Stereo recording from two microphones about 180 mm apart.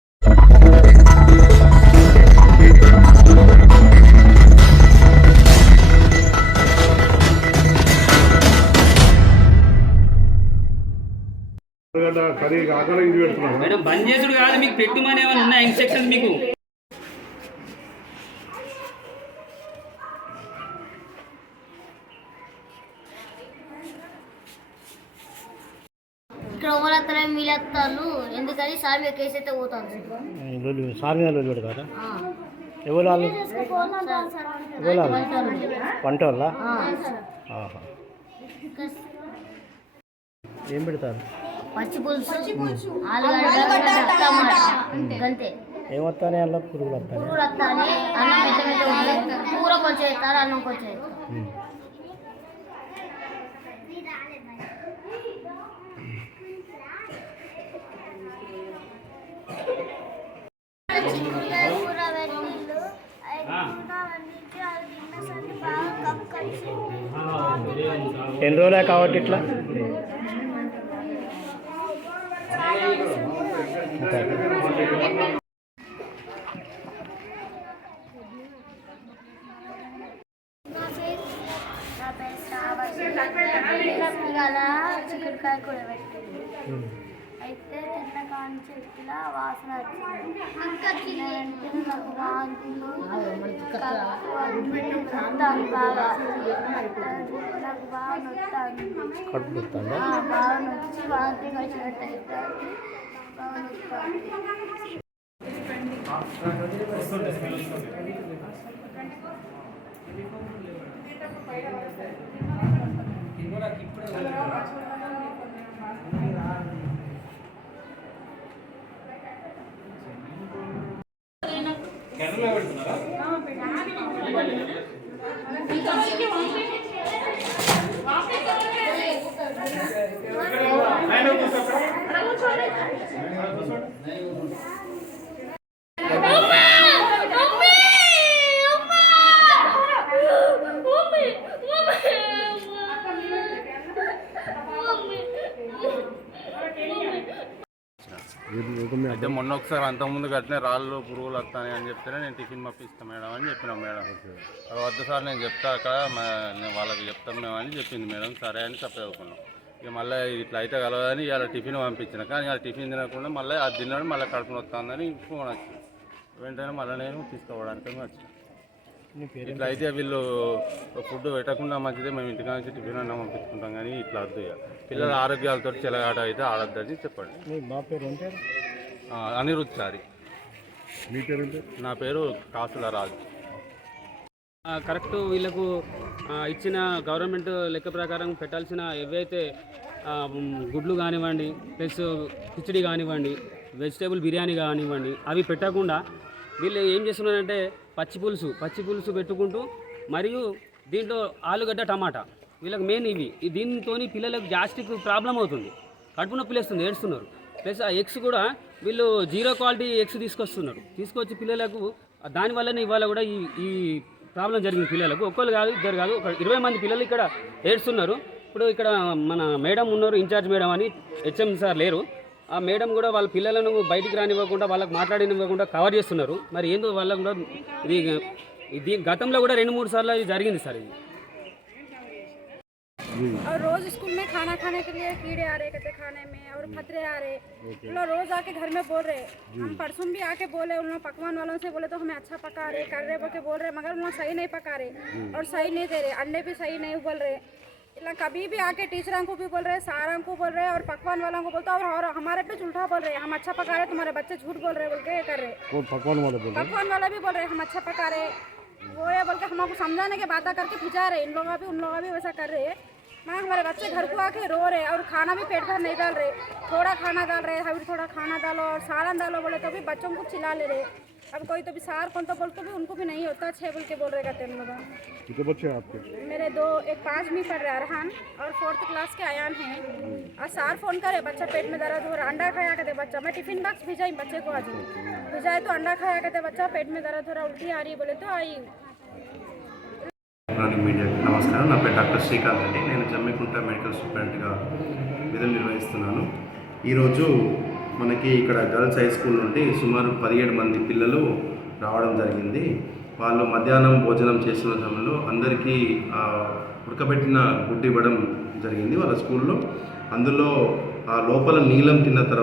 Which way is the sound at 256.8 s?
5° left (ahead or behind).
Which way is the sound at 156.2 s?
Centre (ahead or behind).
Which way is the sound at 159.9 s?
5° left (ahead or behind).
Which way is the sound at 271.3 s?
Centre (ahead or behind).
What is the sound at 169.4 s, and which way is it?
Speech, 5° left (ahead or behind).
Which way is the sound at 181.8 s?
5° left (ahead or behind).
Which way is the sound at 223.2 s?
Centre (ahead or behind).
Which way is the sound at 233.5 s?
Centre (ahead or behind).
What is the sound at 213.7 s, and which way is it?
A man's voice, 5° left (ahead or behind).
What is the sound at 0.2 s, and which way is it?
Music, centre (ahead or behind).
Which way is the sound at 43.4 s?
20° left (ahead or behind).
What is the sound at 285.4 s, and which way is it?
A woman's voice, centre (ahead or behind).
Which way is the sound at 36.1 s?
10° left (ahead or behind).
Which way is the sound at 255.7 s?
45° right (ahead or behind).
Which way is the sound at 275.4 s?
55° right (ahead or behind).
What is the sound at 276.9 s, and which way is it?
A woman's voice, centre (ahead or behind).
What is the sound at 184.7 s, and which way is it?
Speech, centre (ahead or behind).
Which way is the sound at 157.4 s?
Centre (ahead or behind).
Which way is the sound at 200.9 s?
Centre (ahead or behind).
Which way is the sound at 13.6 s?
90° left.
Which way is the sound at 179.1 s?
5° left (ahead or behind).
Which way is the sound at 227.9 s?
5° left (ahead or behind).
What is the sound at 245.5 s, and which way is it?
A woman's voice, centre (ahead or behind).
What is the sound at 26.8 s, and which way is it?
A woman's voice, centre (ahead or behind).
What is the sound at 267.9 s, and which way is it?
A woman's voice, centre (ahead or behind).